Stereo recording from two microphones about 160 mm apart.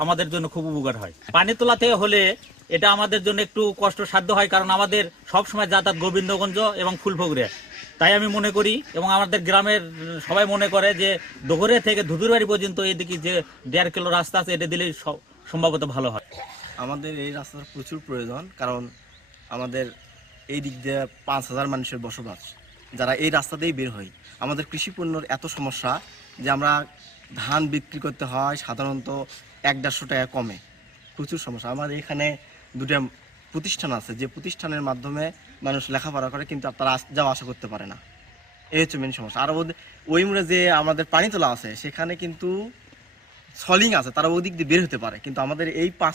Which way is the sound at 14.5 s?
20° right (ahead or behind).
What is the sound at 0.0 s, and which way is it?
A man's voice, 30° right (ahead or behind).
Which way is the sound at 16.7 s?
20° right (ahead or behind).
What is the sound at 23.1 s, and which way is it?
A man's voice, 15° right (ahead or behind).